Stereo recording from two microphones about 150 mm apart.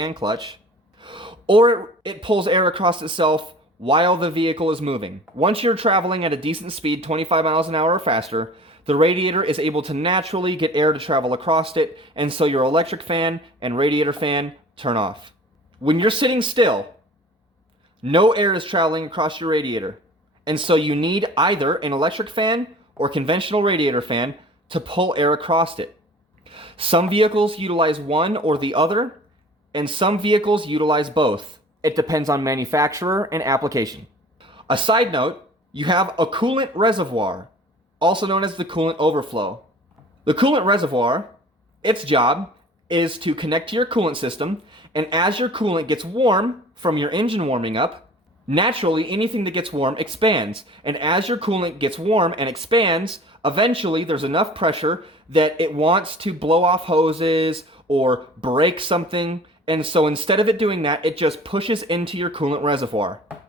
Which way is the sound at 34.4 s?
35° right (ahead or behind).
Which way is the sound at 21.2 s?
30° right (ahead or behind).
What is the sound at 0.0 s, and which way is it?
Speech, 30° right (ahead or behind).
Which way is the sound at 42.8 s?
35° right (ahead or behind).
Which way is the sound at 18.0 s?
35° right (ahead or behind).